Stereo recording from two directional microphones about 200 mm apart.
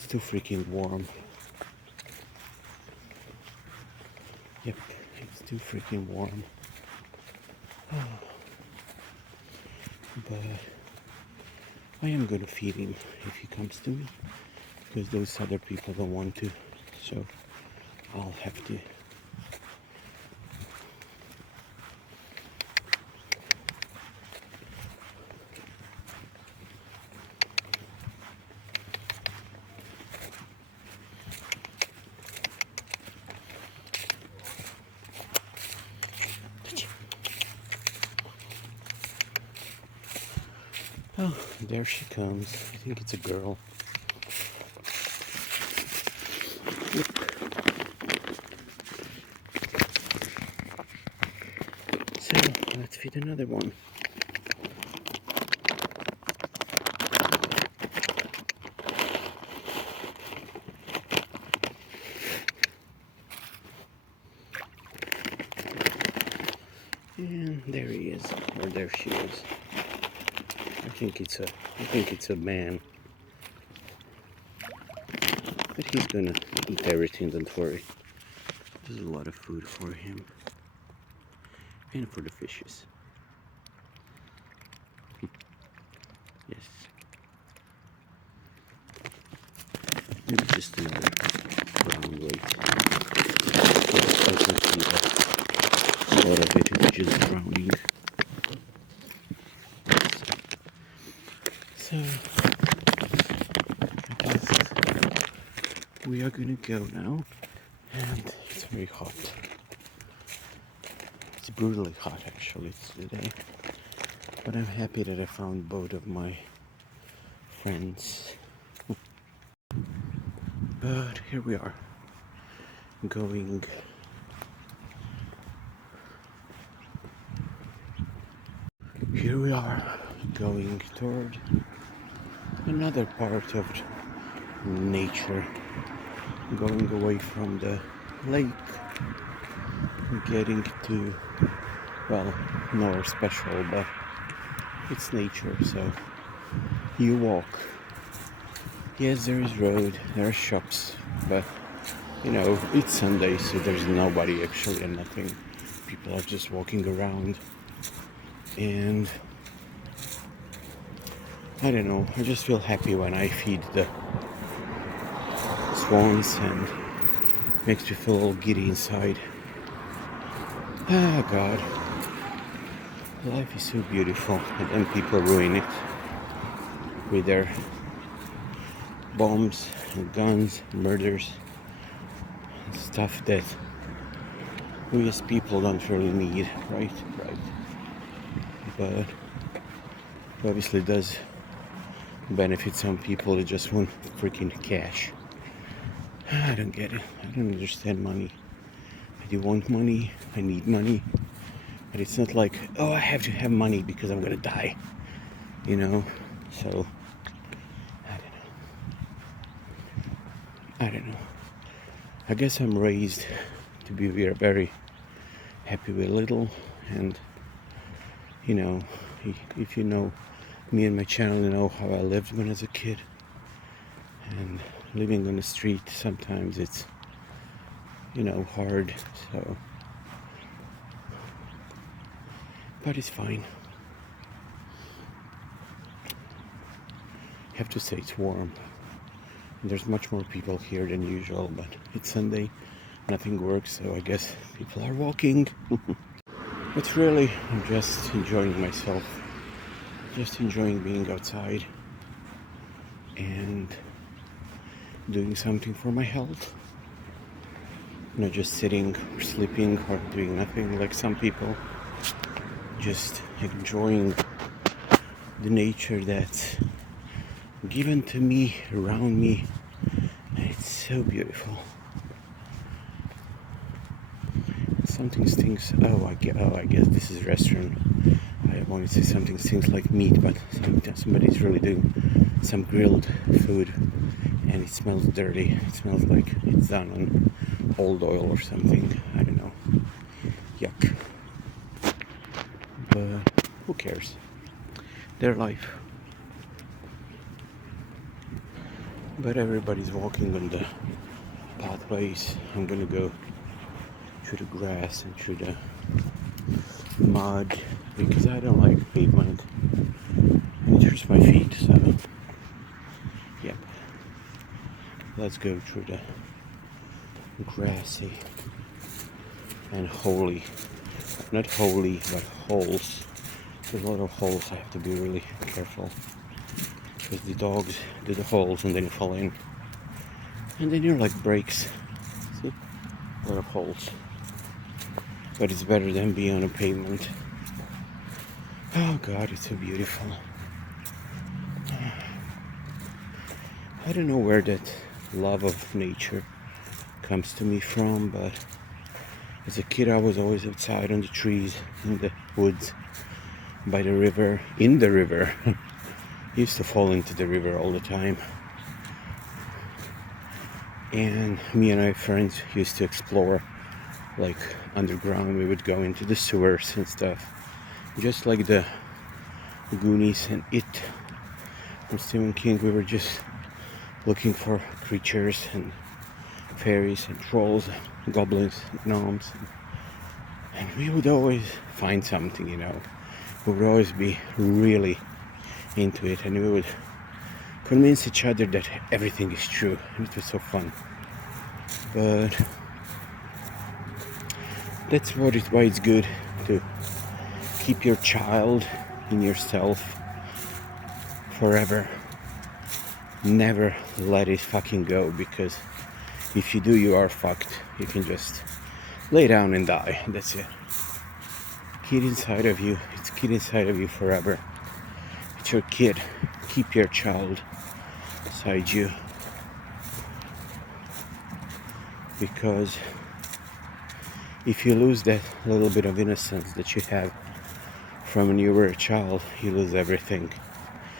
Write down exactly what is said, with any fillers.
It's too freaking warm. Yep, it's too freaking warm. But I am gonna feed him if he comes to me, because those other people don't want to, so I'll have to. Oh, there she comes. I think it's a girl. Yep. So, let's feed another one. And there he is, or there she is. I think it's a, I think it's a man, but he's gonna eat everything, don't worry. There's a lot of food for him, and for the fishes. Yes. Maybe just another brown weight. I can see that a lot of it is just drowning. So, I guess we are gonna go now, and it's very hot. It's brutally hot actually today, but I'm happy that I found both of my friends. But here we are, going here we are going toward another part of nature, going away from the lake, getting to, well, nowhere special, but it's nature, so you walk. Yes, there is road, there are shops, but you know, it's Sunday, so there's nobody actually and nothing. People are just walking around, and I don't know, I just feel happy when I feed the swans, and it makes me feel all giddy inside. Ah, God. Life is so beautiful, and then people ruin it with their bombs and guns, murders, and stuff that we as people don't really need, right? Right. But obviously it does benefit some people that just want freaking cash. I don't get it. I don't understand money. I do want money. I need money. But it's not like, oh, I have to have money because I'm gonna die. You know? So, I don't know. I don't know. I guess I'm raised to be very happy with little, and you know, if you know me and my channel, you know how I lived when I was a kid. And living on the street, sometimes it's, you know, hard, so, but it's fine. I have to say it's warm. There's much more people here than usual, but it's Sunday, nothing works, so I guess people are walking. But really, I'm just enjoying myself, just enjoying being outside and doing something for my health. Not just sitting or sleeping or doing nothing like some people. Just enjoying the nature that's given to me, around me, and it's so beautiful. Something stinks. Oh, I guess, oh, I guess this is a restaurant. I wanted to say something stinks like meat, but somebody's really doing some grilled food, and it smells dirty. It smells like it's done on old oil or something. I don't know. Yuck. But who cares? Their life. But everybody's walking on the pathways. I'm gonna go through the grass and through the mud because I don't like pavement. It hurts my feet, so yep. Let's go through the grassy and holy, not holy, but holes. There's a lot of holes. I have to be really careful because the dogs do the holes and then you fall in, and then you're like breaks. See, a lot of holes. But it's better than being on a pavement. Oh God, it's so beautiful. I don't know where that love of nature comes to me from, but as a kid I was always outside on the trees, in the woods, by the river, in the river. I used to fall into the river all the time. And me and my friends used to explore, like underground. We would go into the sewers and stuff, just like the Goonies and It from Stephen King. We were just looking for creatures and fairies and trolls, and goblins, and gnomes, and we would always find something, you know. We would always be really into it, and we would convince each other that everything is true, and it was so fun. But that's what it, why it's good to keep your child in yourself forever. Never let it fucking go, because if you do, you are fucked. You can just lay down and die. That's it. Kid inside of you. It's kid inside of you forever. It's your kid. Keep your child inside you, because if you lose that little bit of innocence that you have from when you were a child, you lose everything.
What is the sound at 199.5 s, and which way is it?
Speech, 45° left (ahead or behind).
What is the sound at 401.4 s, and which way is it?
Speech, 50° left (ahead or behind).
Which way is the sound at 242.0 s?
45° left (ahead or behind).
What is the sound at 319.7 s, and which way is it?
Speech, 30° left (ahead or behind).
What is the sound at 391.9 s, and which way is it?
Speech, 45° left (ahead or behind).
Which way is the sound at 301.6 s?
25° left (ahead or behind).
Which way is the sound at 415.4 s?
40° left (ahead or behind).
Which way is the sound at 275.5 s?
50° left (ahead or behind).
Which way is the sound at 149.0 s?
45° left (ahead or behind).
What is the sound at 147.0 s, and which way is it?
Speech, 40° left (ahead or behind).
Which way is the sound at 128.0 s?
50° right (ahead or behind).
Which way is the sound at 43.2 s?
30° left (ahead or behind).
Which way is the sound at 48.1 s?
Centre (ahead or behind).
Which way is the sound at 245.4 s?
25° left (ahead or behind).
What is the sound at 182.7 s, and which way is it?
Speech, 40° left (ahead or behind).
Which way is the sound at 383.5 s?
50° left (ahead or behind).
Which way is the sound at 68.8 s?
50° left (ahead or behind).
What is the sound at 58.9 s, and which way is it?
Crumpling, 30° left (ahead or behind).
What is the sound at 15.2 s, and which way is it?
Speech, 45° left (ahead or behind).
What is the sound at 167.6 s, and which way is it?
Speech, 50° left (ahead or behind).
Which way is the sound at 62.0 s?
50° left (ahead or behind).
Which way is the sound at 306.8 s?
20° left (ahead or behind).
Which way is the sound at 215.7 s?
50° left (ahead or behind).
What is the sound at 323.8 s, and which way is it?
Speech, 35° left (ahead or behind).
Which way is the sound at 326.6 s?
55° right (ahead or behind).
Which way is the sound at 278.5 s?
40° left (ahead or behind).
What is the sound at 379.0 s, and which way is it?
Speech, 40° left (ahead or behind).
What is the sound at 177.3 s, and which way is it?
Speech, 45° left (ahead or behind).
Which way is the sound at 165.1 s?
20° right (ahead or behind).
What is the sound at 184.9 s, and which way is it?
Speech, 35° left (ahead or behind).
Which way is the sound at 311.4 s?
30° left (ahead or behind).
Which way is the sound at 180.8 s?
55° left (ahead or behind).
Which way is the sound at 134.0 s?
20° left (ahead or behind).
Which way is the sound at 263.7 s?
25° left (ahead or behind).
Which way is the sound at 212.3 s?
45° left (ahead or behind).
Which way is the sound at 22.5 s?
40° left (ahead or behind).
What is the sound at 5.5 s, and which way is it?
Speech, 40° left (ahead or behind).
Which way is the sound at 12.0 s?
40° left (ahead or behind).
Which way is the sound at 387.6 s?
45° left (ahead or behind).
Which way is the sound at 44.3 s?
45° right (ahead or behind).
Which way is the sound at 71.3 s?
55° left (ahead or behind).